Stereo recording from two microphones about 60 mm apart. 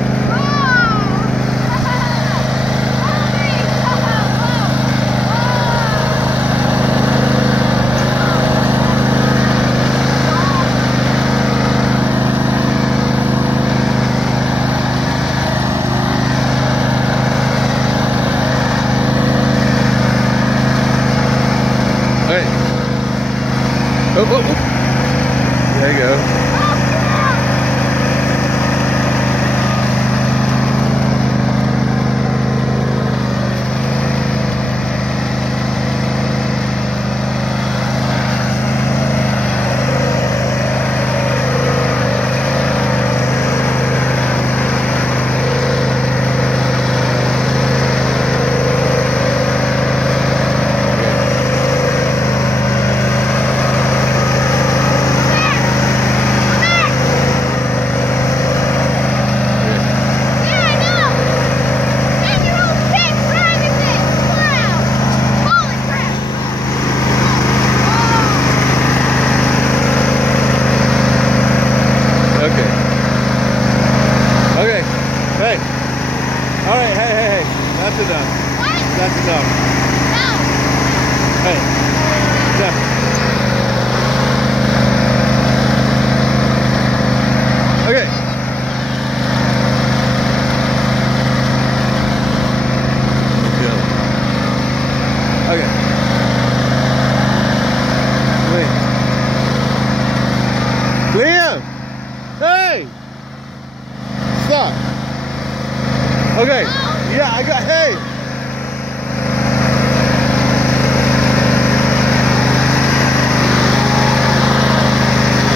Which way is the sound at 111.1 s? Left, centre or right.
Left.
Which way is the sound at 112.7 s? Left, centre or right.
Left.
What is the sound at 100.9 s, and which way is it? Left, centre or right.
Vehicle, left.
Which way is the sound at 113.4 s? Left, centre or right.
Centre.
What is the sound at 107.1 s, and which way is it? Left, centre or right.
Vehicle, right.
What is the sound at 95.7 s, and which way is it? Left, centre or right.
Lawn mower, centre.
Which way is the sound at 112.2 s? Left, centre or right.
Centre.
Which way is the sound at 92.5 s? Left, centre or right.
Centre.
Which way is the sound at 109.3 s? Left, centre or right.
Left.